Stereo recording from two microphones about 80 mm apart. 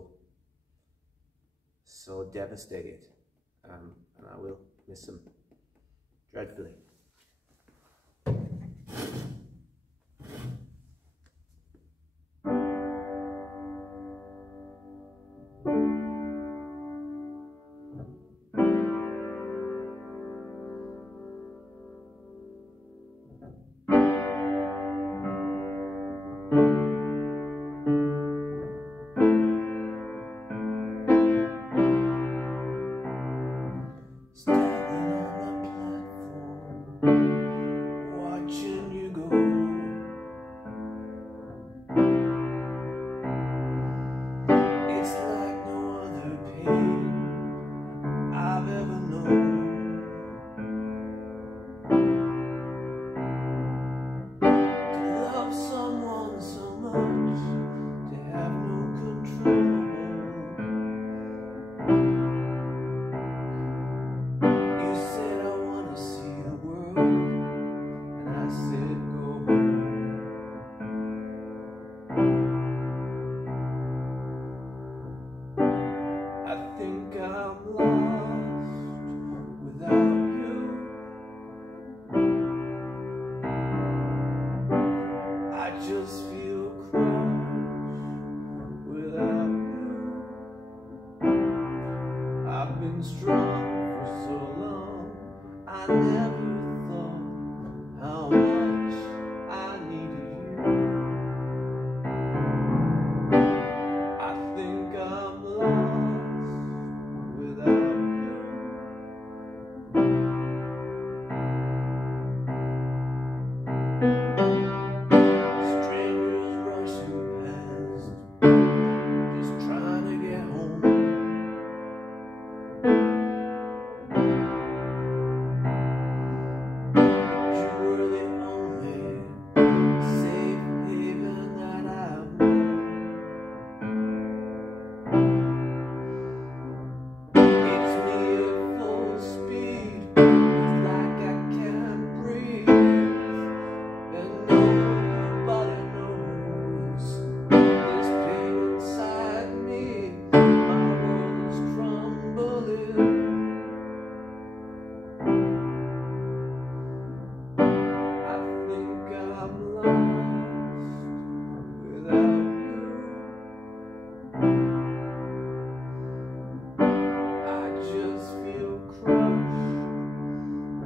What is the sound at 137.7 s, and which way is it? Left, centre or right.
Music, centre.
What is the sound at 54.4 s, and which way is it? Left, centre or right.
Music, left.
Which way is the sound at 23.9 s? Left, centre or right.
Left.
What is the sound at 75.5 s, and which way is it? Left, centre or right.
Music, left.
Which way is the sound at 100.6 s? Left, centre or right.
Centre.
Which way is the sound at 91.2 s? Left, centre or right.
Left.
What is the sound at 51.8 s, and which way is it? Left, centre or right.
Music, left.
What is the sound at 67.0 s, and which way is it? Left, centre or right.
Music, left.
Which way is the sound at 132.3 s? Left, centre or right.
Left.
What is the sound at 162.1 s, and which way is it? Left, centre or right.
Music, left.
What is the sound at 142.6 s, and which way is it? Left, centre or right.
Music, left.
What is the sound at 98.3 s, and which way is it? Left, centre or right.
Music, left.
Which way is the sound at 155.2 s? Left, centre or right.
Left.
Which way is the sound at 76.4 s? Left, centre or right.
Right.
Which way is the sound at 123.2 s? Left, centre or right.
Left.